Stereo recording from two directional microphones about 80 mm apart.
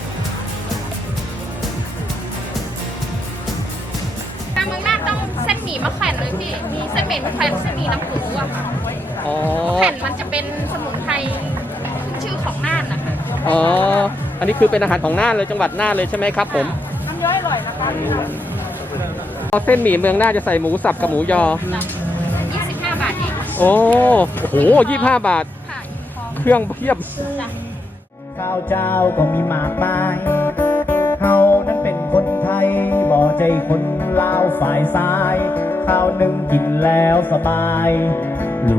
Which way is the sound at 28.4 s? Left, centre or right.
Left.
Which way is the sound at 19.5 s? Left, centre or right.
Left.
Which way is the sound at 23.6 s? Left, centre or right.
Left.